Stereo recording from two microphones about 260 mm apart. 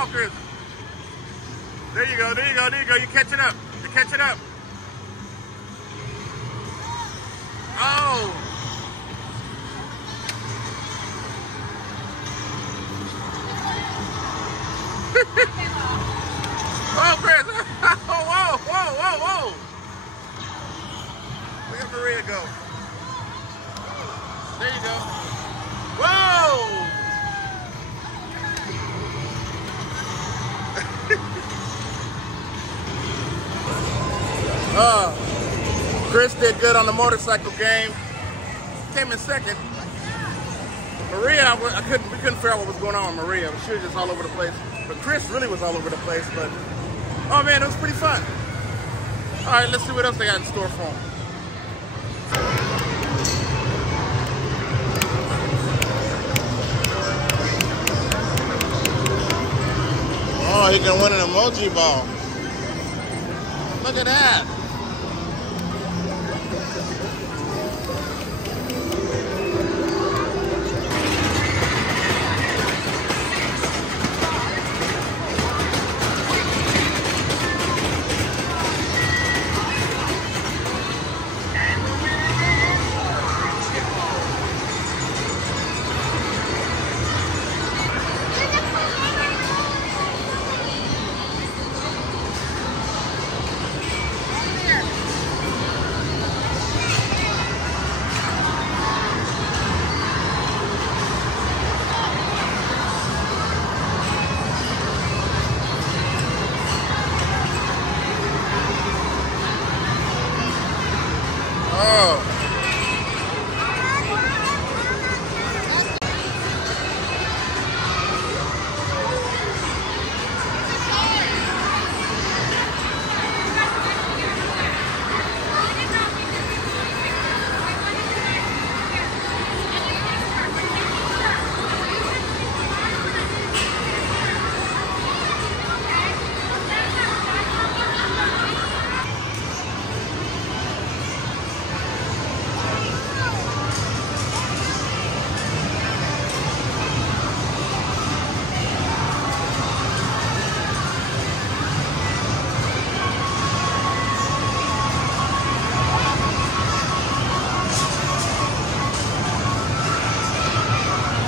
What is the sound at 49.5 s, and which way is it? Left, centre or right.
Speech, centre.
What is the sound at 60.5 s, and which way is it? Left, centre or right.
Speech, centre.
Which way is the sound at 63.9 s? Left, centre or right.
Left.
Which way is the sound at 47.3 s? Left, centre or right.
Centre.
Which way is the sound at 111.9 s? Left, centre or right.
Centre.